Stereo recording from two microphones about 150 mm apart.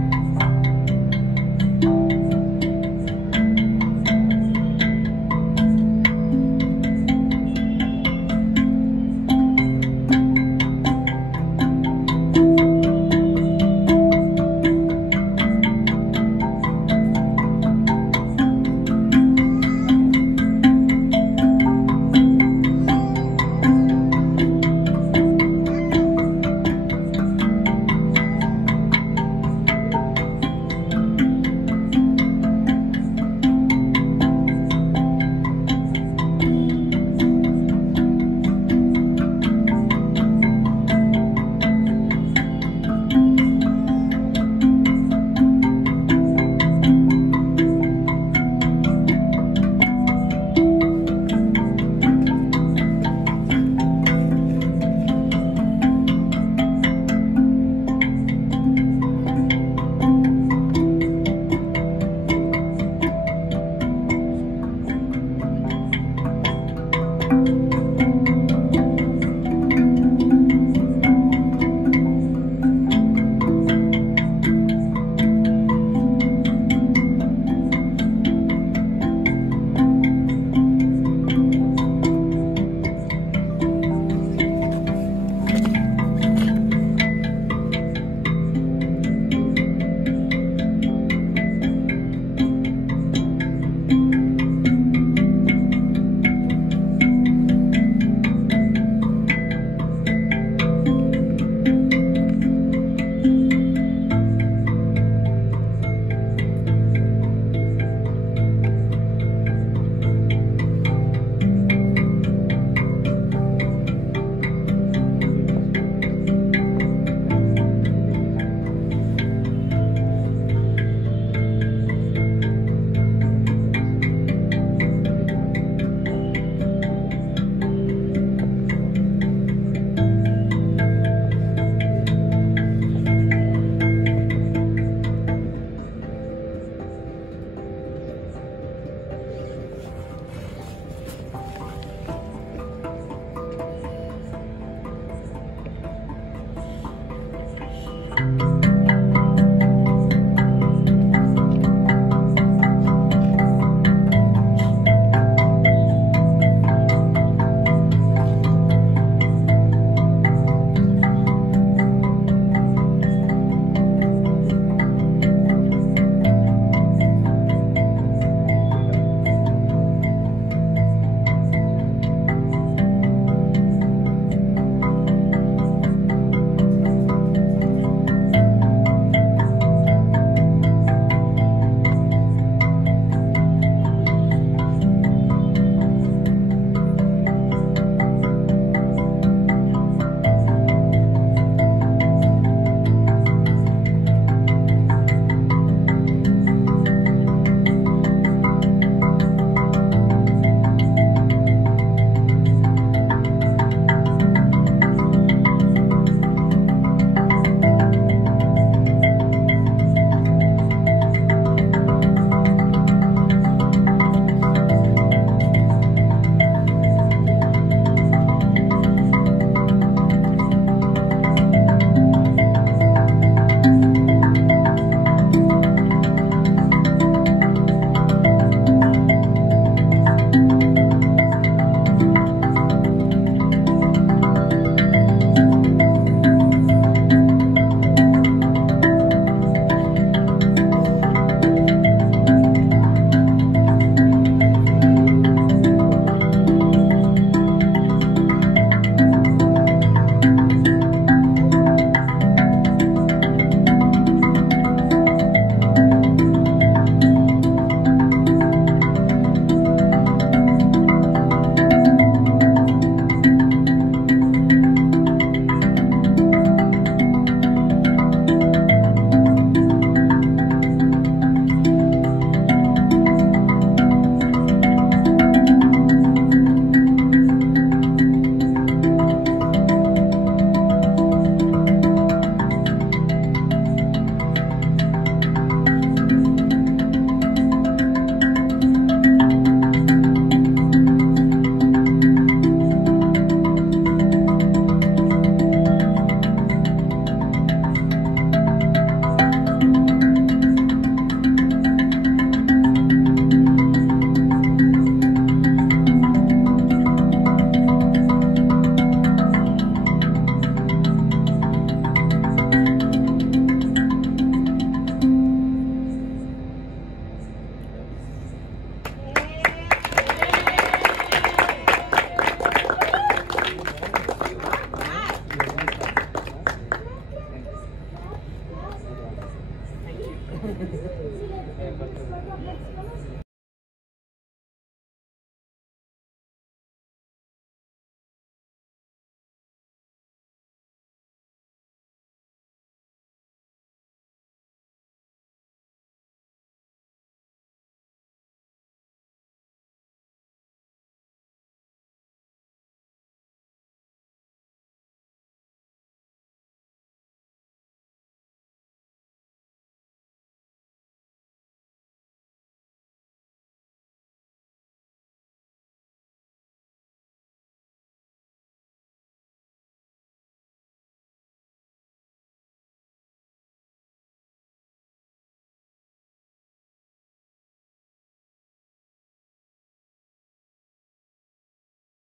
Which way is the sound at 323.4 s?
40° right (ahead or behind).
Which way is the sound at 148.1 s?
35° left (ahead or behind).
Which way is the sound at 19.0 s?
35° left (ahead or behind).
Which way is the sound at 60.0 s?
35° left (ahead or behind).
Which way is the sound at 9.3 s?
35° left (ahead or behind).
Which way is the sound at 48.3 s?
35° left (ahead or behind).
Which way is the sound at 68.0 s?
35° left (ahead or behind).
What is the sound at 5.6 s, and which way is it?
Music, 35° left (ahead or behind).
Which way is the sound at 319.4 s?
5° left (ahead or behind).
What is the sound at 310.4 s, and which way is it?
Music, 35° left (ahead or behind).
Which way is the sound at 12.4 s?
35° left (ahead or behind).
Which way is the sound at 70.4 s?
35° left (ahead or behind).